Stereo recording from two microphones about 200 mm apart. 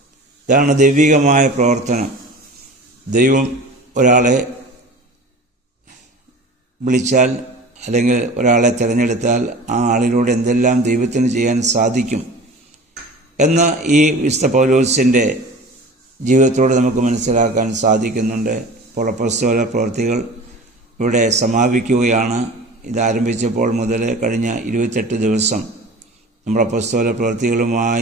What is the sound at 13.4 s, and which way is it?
Speech, 35° right (ahead or behind).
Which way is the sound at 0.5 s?
40° right (ahead or behind).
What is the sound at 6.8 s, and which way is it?
Speech, 35° right (ahead or behind).